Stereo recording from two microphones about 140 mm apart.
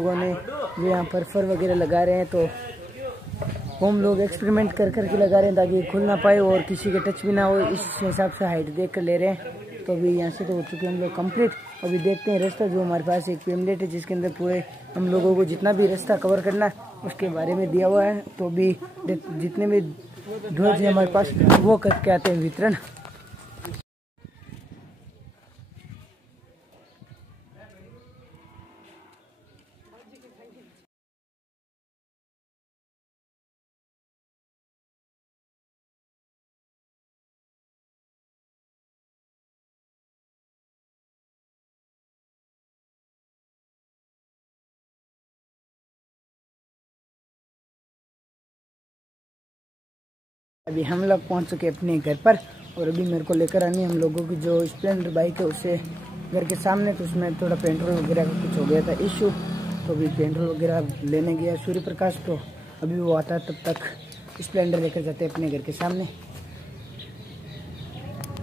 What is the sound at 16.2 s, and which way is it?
Speech, 10° right (ahead or behind).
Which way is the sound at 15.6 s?
25° right (ahead or behind).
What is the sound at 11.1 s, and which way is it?
Speech, 20° right (ahead or behind).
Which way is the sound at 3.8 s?
25° right (ahead or behind).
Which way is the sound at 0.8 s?
20° right (ahead or behind).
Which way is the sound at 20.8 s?
15° right (ahead or behind).